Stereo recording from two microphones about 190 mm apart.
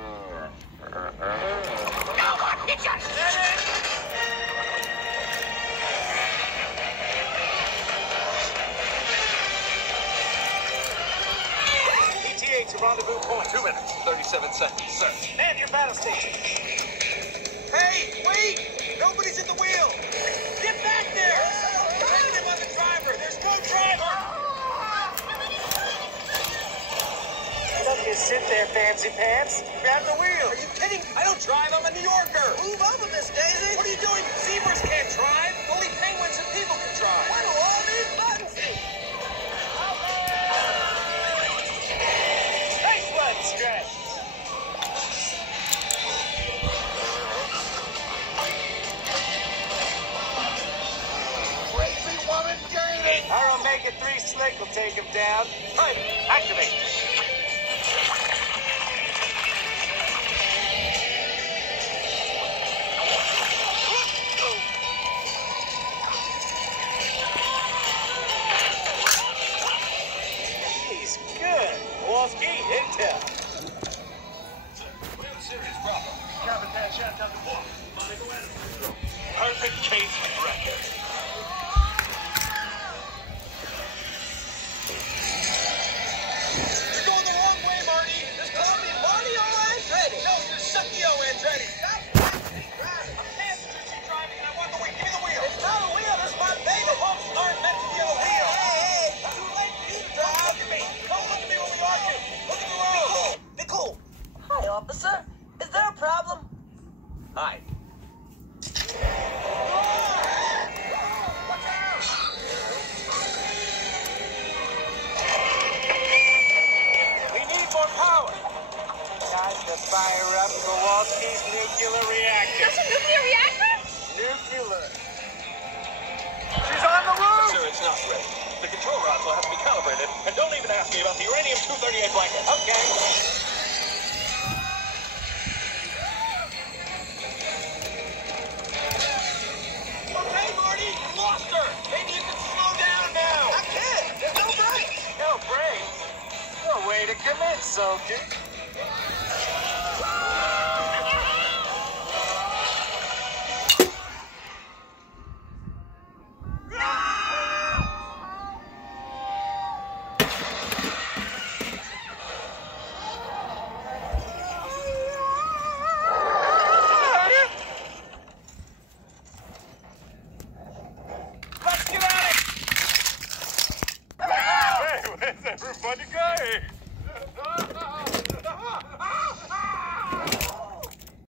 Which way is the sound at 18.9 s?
60° right (ahead or behind).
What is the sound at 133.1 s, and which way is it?
Music, 60° right (ahead or behind).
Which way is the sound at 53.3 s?
40° right (ahead or behind).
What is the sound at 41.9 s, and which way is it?
Music, 45° right (ahead or behind).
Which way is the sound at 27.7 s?
50° right (ahead or behind).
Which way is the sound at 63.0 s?
35° right (ahead or behind).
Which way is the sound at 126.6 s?
10° right (ahead or behind).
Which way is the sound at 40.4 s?
25° right (ahead or behind).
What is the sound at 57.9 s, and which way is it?
Music, 25° right (ahead or behind).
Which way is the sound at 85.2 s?
50° right (ahead or behind).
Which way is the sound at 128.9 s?
35° right (ahead or behind).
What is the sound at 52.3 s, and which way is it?
Music, 25° right (ahead or behind).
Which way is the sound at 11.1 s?
20° right (ahead or behind).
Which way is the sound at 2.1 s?
25° right (ahead or behind).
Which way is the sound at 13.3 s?
30° right (ahead or behind).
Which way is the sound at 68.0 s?
25° right (ahead or behind).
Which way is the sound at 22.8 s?
50° right (ahead or behind).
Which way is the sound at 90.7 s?
60° right (ahead or behind).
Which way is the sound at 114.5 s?
55° right (ahead or behind).